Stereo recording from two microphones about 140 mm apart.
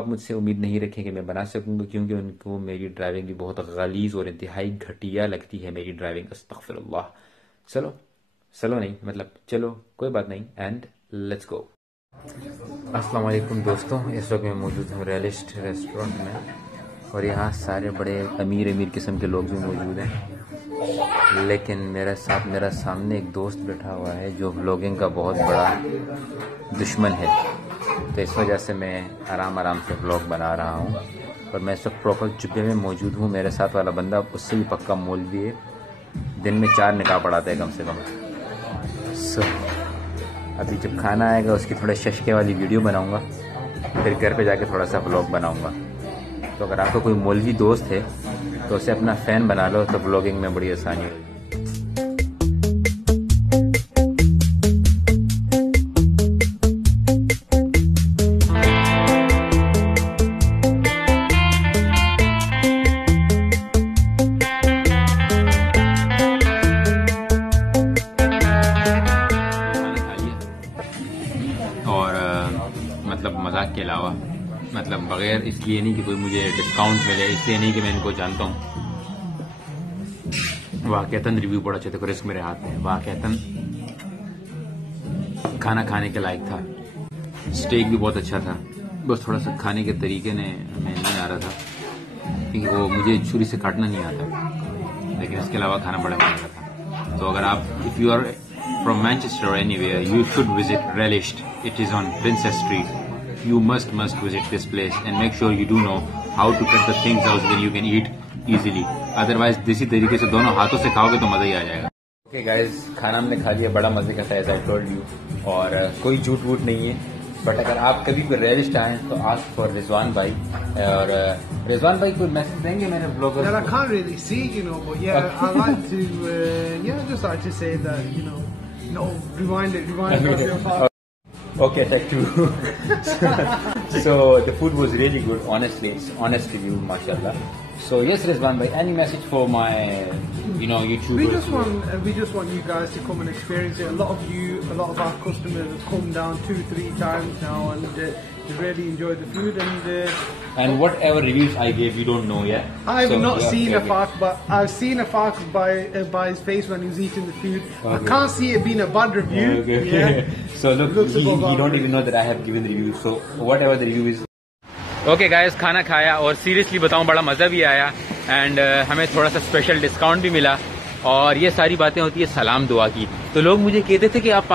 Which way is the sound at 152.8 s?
10° right (ahead or behind).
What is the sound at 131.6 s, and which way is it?
Speech, 20° left (ahead or behind).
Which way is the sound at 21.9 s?
5° left (ahead or behind).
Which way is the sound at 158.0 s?
5° right (ahead or behind).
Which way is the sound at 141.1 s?
30° left (ahead or behind).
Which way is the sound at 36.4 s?
Centre (ahead or behind).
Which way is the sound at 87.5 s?
Centre (ahead or behind).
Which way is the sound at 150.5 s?
45° left (ahead or behind).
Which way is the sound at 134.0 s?
25° left (ahead or behind).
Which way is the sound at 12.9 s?
Centre (ahead or behind).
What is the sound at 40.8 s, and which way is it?
Speech, centre (ahead or behind).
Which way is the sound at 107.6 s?
Centre (ahead or behind).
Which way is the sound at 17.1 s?
Centre (ahead or behind).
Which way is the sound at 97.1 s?
Centre (ahead or behind).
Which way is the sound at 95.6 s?
5° left (ahead or behind).